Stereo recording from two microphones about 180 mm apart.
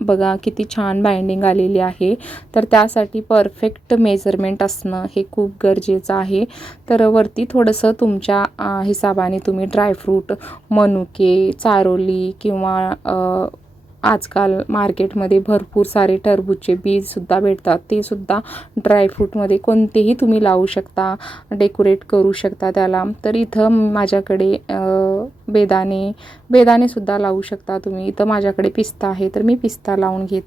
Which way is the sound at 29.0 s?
5° left (ahead or behind).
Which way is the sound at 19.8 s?
35° left (ahead or behind).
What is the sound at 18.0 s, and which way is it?
A woman's voice, 5° left (ahead or behind).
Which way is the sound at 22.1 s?
5° left (ahead or behind).